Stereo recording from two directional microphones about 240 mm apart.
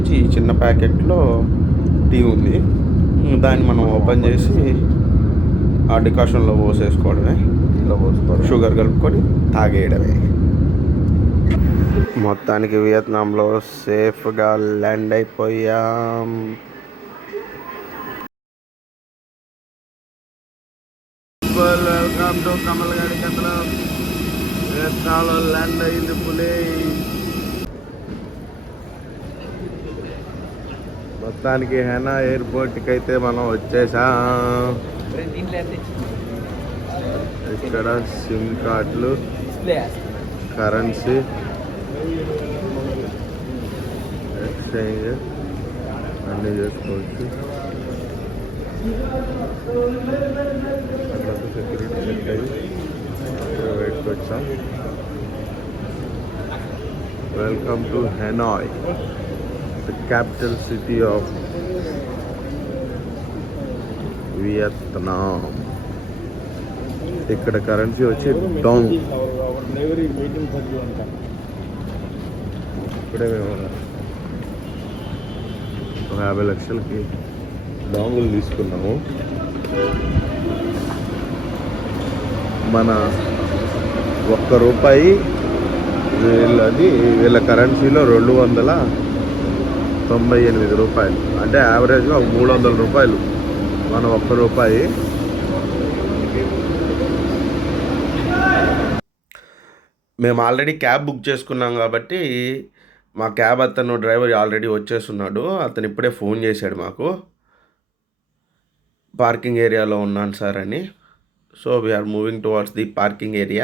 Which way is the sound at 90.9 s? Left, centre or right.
Centre.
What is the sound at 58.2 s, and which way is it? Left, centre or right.
Speech, centre.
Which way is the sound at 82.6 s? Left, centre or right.
Centre.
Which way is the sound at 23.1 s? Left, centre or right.
Centre.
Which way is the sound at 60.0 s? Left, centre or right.
Centre.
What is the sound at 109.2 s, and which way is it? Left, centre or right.
Speech, centre.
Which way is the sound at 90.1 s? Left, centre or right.
Centre.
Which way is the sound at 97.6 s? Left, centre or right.
Centre.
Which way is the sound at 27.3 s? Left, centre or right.
Left.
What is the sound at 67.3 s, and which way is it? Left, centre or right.
Speech, centre.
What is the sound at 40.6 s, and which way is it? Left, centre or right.
Speech, centre.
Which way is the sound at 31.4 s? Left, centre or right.
Centre.